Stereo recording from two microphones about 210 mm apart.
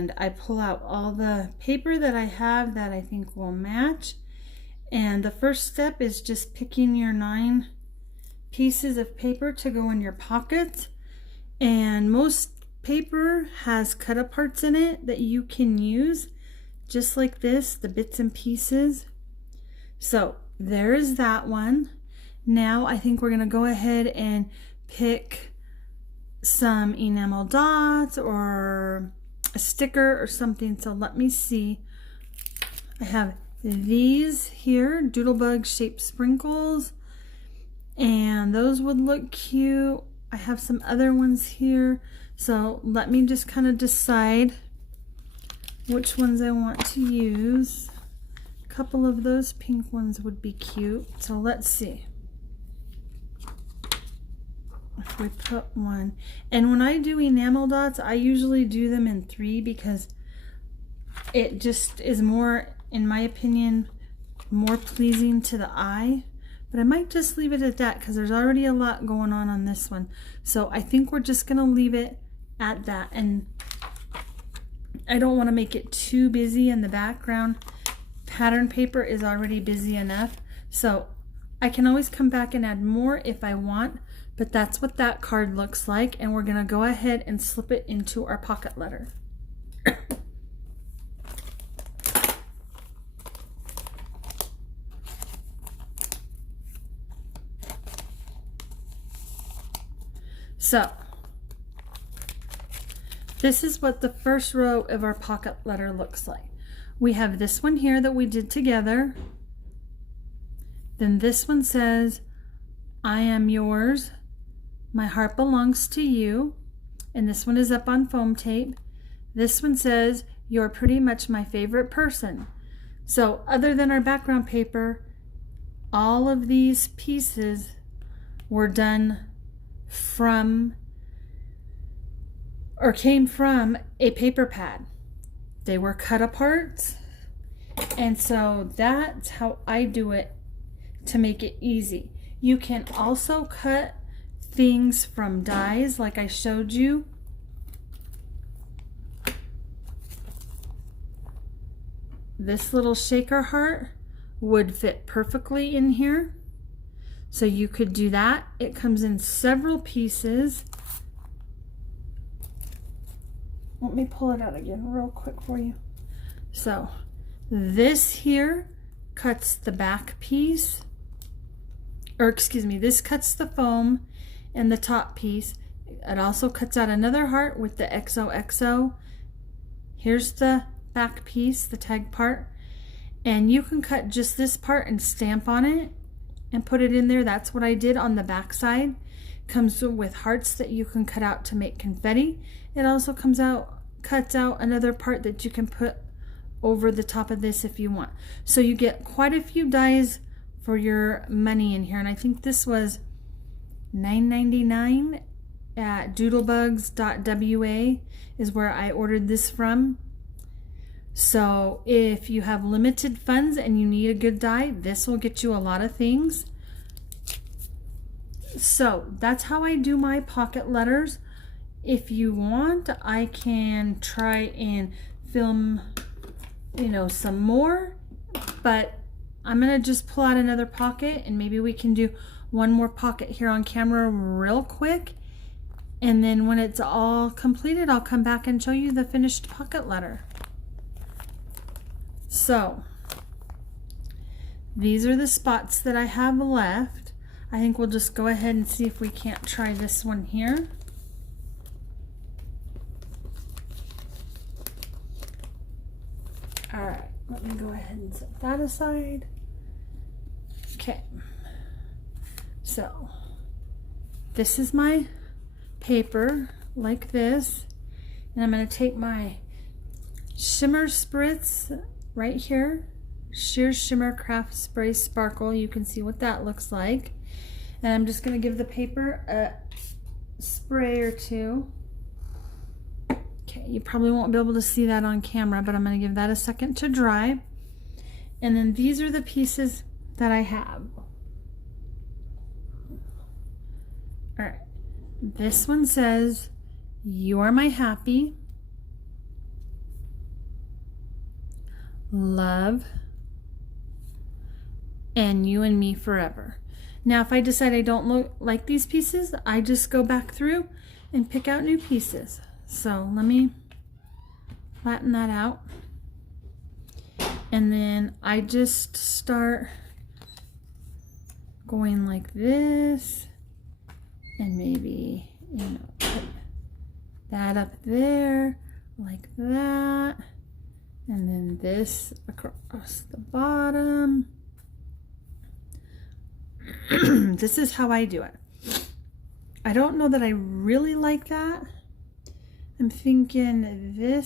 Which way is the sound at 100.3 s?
55° left (ahead or behind).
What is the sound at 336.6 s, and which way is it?
Speech, 55° left (ahead or behind).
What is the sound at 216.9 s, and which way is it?
Scissors, 35° left (ahead or behind).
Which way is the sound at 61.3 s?
60° left (ahead or behind).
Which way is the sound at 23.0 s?
60° left (ahead or behind).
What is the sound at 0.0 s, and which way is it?
Speech, 60° left (ahead or behind).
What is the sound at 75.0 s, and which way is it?
Speech, 60° left (ahead or behind).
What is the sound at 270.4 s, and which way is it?
Speech, 60° left (ahead or behind).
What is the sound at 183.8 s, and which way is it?
A woman's voice, 60° left (ahead or behind).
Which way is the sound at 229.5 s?
60° left (ahead or behind).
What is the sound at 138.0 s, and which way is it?
A woman's voice, 60° left (ahead or behind).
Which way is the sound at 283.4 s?
55° left (ahead or behind).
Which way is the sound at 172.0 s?
60° left (ahead or behind).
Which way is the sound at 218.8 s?
60° left (ahead or behind).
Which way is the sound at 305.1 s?
50° left (ahead or behind).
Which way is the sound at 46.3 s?
60° left (ahead or behind).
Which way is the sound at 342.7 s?
55° left (ahead or behind).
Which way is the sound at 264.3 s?
55° left (ahead or behind).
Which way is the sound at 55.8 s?
60° left (ahead or behind).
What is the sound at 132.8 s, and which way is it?
A woman's voice, 60° left (ahead or behind).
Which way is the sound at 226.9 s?
60° left (ahead or behind).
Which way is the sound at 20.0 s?
60° left (ahead or behind).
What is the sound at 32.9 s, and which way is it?
Speech, 60° left (ahead or behind).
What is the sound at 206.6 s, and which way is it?
A woman's voice, 60° left (ahead or behind).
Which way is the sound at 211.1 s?
60° left (ahead or behind).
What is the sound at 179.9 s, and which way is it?
A woman's voice, 60° left (ahead or behind).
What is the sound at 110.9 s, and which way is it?
Speech, 60° left (ahead or behind).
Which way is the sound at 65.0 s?
55° left (ahead or behind).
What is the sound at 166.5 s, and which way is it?
A woman's voice, 60° left (ahead or behind).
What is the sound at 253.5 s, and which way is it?
Tearing, 15° left (ahead or behind).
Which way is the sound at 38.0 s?
60° left (ahead or behind).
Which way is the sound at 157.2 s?
55° left (ahead or behind).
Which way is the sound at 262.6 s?
55° left (ahead or behind).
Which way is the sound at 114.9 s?
55° left (ahead or behind).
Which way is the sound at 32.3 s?
35° right (ahead or behind).